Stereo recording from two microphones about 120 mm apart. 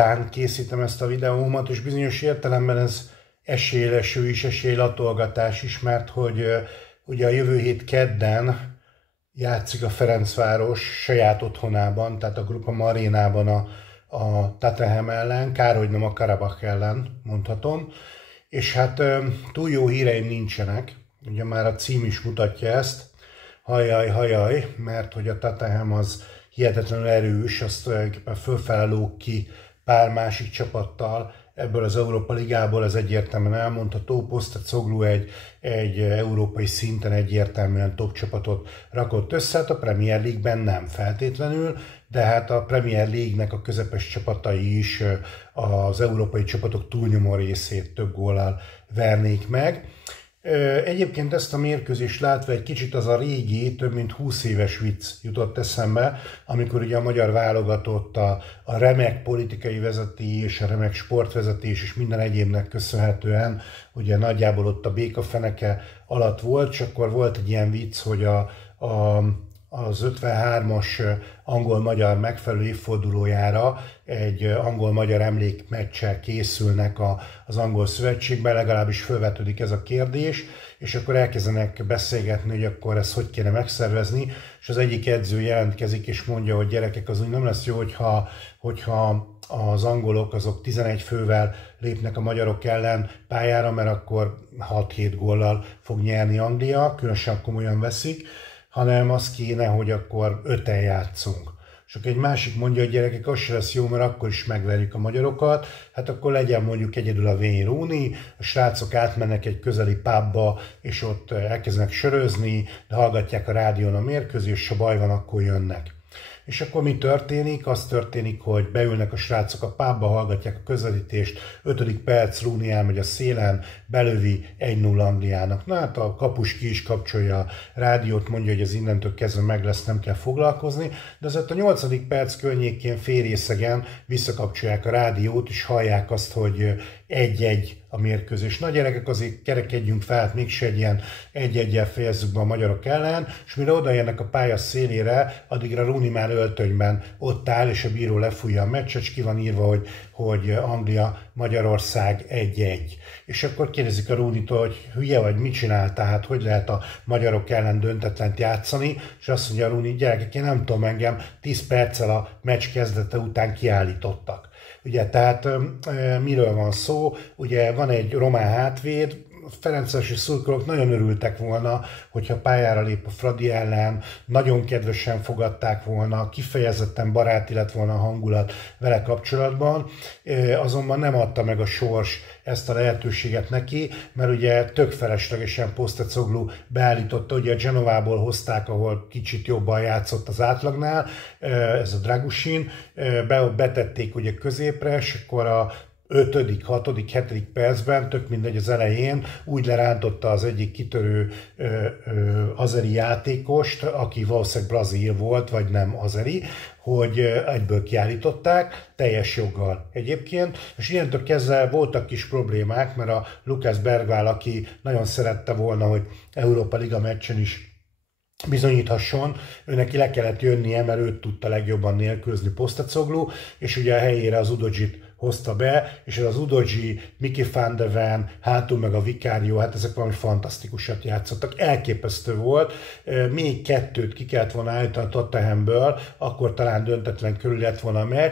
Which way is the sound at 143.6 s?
10° left (ahead or behind).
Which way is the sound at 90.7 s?
10° left (ahead or behind).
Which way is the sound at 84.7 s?
15° left (ahead or behind).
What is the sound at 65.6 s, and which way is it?
Speech, 15° left (ahead or behind).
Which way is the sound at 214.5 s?
15° left (ahead or behind).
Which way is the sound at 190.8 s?
15° left (ahead or behind).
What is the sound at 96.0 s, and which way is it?
Speech, 20° left (ahead or behind).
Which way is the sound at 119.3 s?
15° left (ahead or behind).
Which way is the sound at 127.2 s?
20° left (ahead or behind).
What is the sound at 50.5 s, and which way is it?
Speech, 20° left (ahead or behind).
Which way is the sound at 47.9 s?
20° left (ahead or behind).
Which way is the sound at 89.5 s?
15° left (ahead or behind).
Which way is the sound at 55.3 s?
15° left (ahead or behind).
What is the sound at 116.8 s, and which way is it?
Speech, 15° left (ahead or behind).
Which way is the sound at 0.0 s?
15° left (ahead or behind).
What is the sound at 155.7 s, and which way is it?
Speech, 15° left (ahead or behind).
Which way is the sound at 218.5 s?
15° left (ahead or behind).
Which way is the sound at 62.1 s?
15° left (ahead or behind).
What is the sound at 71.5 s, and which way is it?
Speech, 15° left (ahead or behind).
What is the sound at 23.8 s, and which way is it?
Speech, 10° left (ahead or behind).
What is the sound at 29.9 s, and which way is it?
Speech, 15° left (ahead or behind).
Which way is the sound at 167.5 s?
15° left (ahead or behind).